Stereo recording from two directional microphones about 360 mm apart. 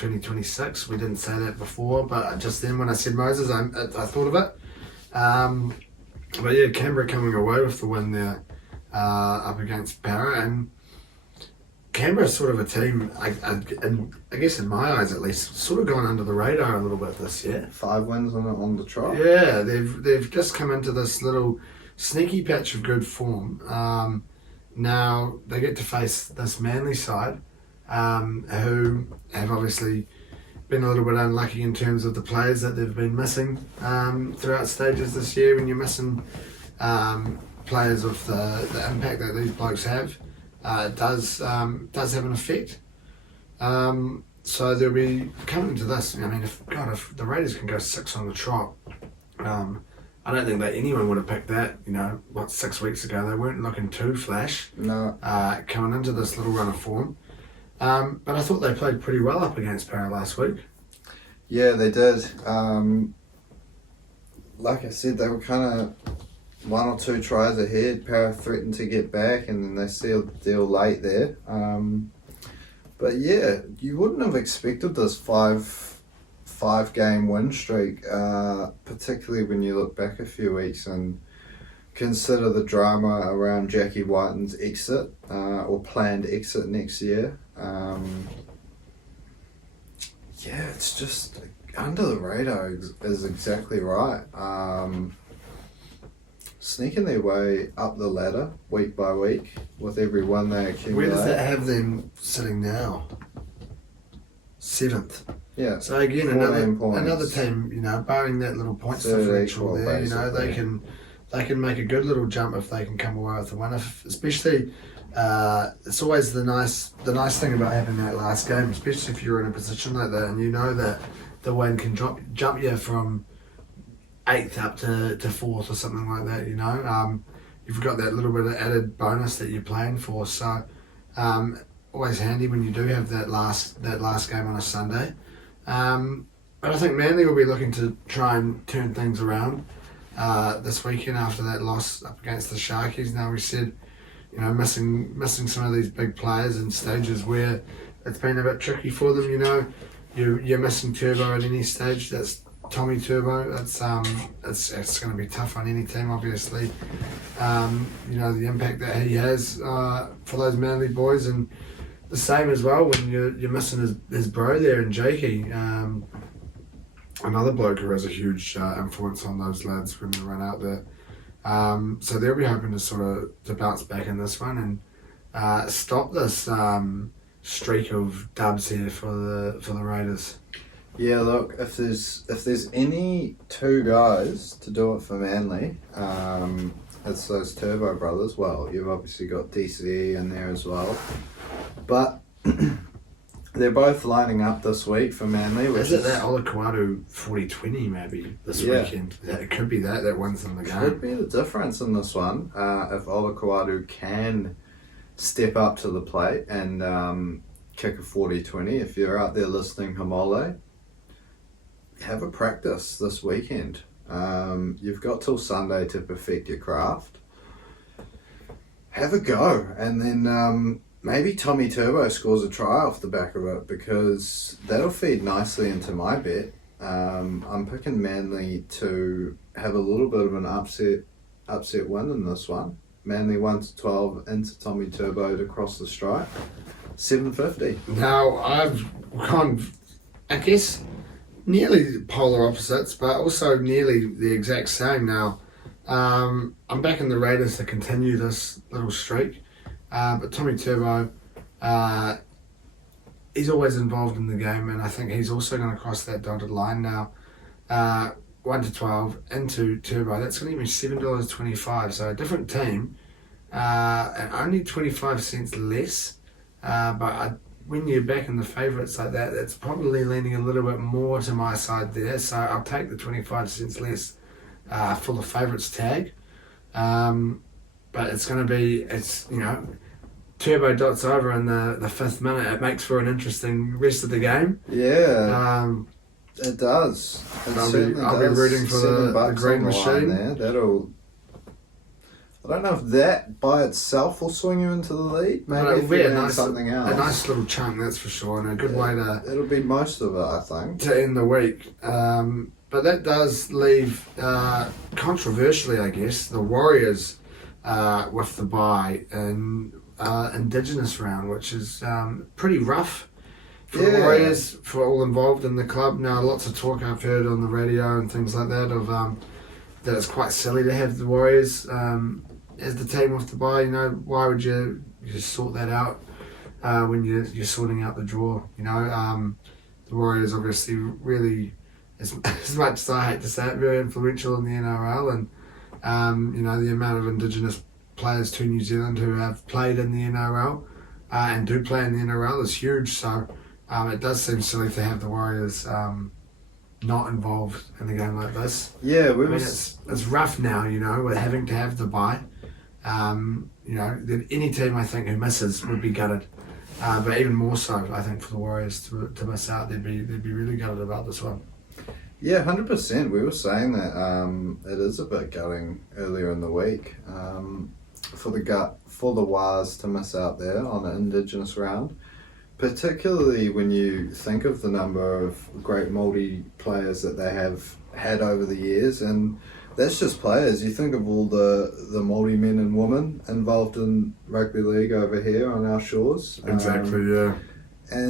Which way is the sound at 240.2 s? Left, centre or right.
Centre.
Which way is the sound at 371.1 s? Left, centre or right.
Centre.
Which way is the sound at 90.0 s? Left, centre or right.
Centre.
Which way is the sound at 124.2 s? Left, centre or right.
Centre.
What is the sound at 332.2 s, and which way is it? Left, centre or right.
Speech, centre.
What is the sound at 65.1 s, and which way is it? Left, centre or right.
Speech, centre.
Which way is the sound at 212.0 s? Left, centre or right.
Centre.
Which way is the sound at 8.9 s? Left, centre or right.
Centre.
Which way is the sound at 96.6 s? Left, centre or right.
Centre.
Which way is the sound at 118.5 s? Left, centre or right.
Centre.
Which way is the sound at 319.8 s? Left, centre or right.
Centre.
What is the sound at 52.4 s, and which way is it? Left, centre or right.
Speech, centre.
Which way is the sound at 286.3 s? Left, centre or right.
Centre.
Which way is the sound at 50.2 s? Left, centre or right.
Centre.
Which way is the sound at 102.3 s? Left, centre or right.
Centre.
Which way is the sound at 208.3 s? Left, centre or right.
Centre.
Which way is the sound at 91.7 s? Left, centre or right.
Centre.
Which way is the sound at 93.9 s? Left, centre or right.
Centre.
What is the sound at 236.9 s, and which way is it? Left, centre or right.
Speech, centre.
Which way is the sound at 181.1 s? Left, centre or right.
Centre.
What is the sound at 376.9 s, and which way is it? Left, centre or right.
Speech, centre.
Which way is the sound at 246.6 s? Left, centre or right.
Centre.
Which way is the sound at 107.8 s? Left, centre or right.
Centre.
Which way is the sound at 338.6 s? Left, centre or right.
Centre.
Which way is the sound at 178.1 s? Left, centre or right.
Centre.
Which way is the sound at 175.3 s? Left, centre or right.
Centre.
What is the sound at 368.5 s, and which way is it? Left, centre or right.
Speech, centre.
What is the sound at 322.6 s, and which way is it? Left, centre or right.
Speech, centre.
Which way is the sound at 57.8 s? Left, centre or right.
Centre.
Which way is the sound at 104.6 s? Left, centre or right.
Centre.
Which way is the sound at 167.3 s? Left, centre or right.
Centre.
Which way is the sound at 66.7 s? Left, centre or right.
Centre.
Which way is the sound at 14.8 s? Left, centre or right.
Centre.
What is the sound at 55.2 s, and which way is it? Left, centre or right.
Speech, centre.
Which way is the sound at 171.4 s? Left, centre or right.
Centre.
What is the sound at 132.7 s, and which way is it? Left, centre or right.
Speech, centre.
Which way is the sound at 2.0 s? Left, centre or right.
Centre.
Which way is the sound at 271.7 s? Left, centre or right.
Centre.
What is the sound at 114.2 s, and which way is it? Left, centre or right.
Speech, centre.